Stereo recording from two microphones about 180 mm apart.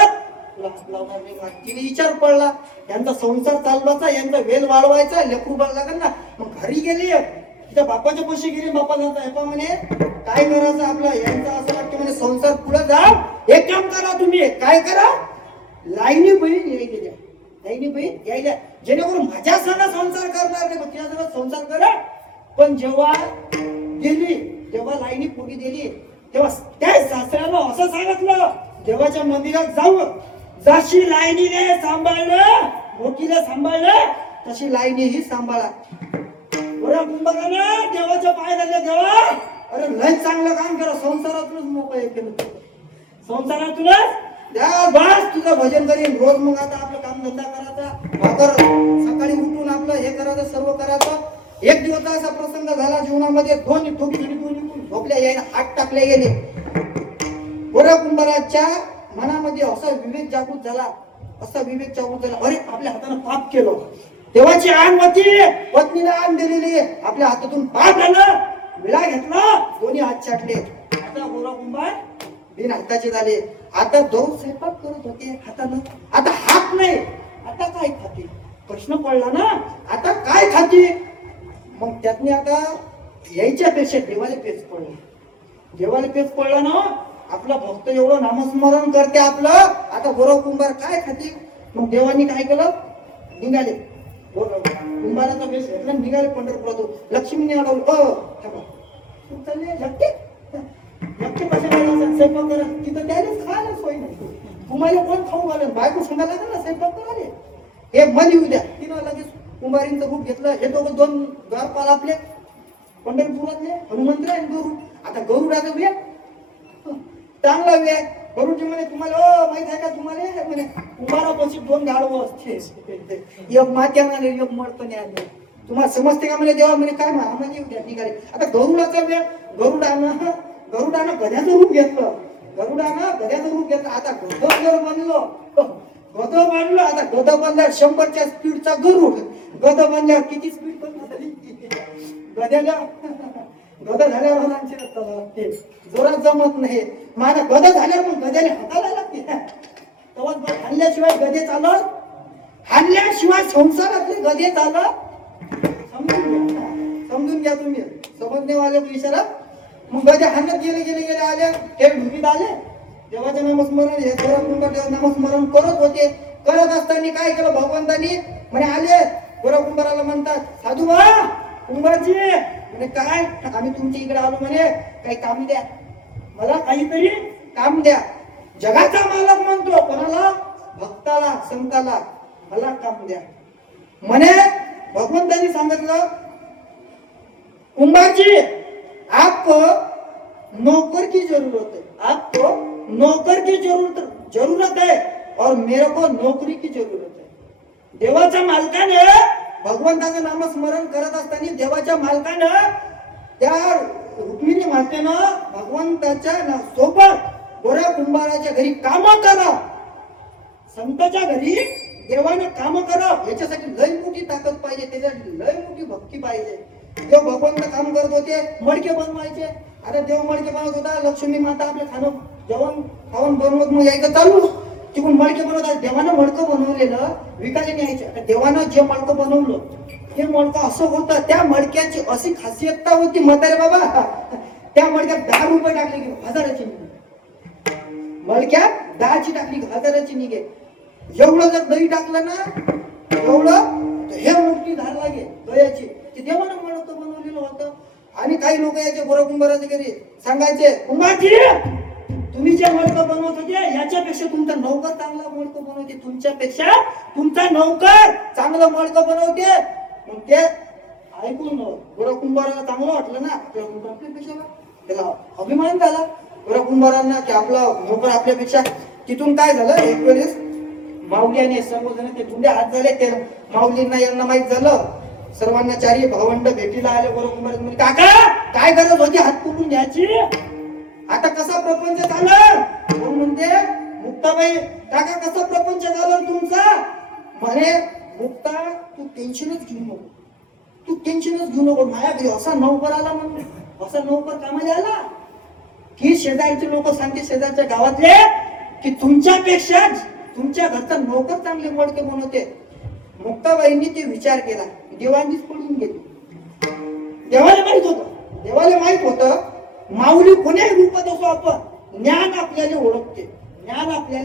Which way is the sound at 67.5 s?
45° right (ahead or behind).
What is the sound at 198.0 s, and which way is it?
A man's voice, 45° right (ahead or behind).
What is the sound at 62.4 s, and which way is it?
A woman's voice, 45° right (ahead or behind).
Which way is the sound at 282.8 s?
45° right (ahead or behind).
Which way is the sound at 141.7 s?
45° right (ahead or behind).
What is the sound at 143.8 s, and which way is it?
Speech, 45° right (ahead or behind).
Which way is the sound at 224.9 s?
45° right (ahead or behind).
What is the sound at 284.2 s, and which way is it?
A woman's voice, 45° right (ahead or behind).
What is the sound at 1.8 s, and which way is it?
Speech, 45° right (ahead or behind).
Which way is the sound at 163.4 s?
45° right (ahead or behind).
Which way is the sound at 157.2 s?
45° right (ahead or behind).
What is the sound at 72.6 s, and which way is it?
Speech, 45° right (ahead or behind).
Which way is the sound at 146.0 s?
45° right (ahead or behind).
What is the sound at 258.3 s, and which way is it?
A man's voice, 45° right (ahead or behind).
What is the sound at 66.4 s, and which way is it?
A woman's voice, 45° right (ahead or behind).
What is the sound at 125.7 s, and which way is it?
A woman's voice, 45° right (ahead or behind).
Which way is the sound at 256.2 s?
50° right (ahead or behind).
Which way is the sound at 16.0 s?
45° right (ahead or behind).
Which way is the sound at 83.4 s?
45° right (ahead or behind).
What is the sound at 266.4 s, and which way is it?
A man's voice, 50° right (ahead or behind).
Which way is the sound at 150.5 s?
45° right (ahead or behind).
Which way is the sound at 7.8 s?
45° right (ahead or behind).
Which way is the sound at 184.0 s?
45° right (ahead or behind).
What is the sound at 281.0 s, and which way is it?
A woman's voice, 45° right (ahead or behind).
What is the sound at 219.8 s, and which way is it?
A woman's voice, 50° right (ahead or behind).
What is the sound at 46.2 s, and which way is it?
A woman's voice, 50° right (ahead or behind).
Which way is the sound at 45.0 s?
45° right (ahead or behind).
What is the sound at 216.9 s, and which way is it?
A woman's voice, 45° right (ahead or behind).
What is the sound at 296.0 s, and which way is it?
A woman's voice, 50° right (ahead or behind).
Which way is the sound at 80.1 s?
45° right (ahead or behind).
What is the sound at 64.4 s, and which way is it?
A woman's voice, 45° right (ahead or behind).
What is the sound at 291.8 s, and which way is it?
A woman's voice, 45° right (ahead or behind).